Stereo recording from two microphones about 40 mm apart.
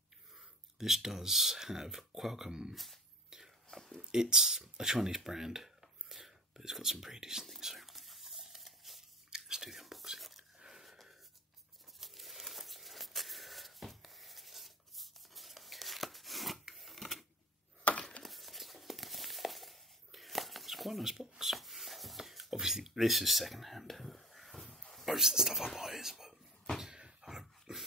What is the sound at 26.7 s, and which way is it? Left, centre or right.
Cupboard open or close, centre.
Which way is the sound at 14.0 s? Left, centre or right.
Centre.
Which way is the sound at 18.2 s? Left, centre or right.
Centre.